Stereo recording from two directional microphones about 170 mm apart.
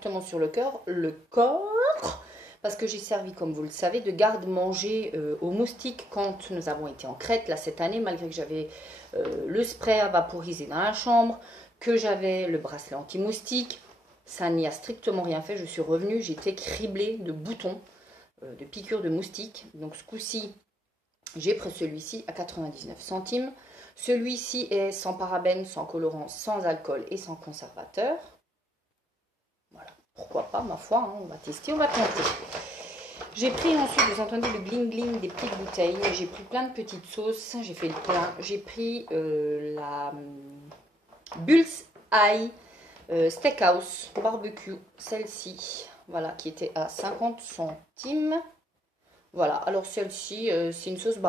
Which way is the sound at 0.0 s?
15° right (ahead or behind).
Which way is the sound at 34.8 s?
5° right (ahead or behind).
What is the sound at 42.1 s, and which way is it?
Speech, 5° right (ahead or behind).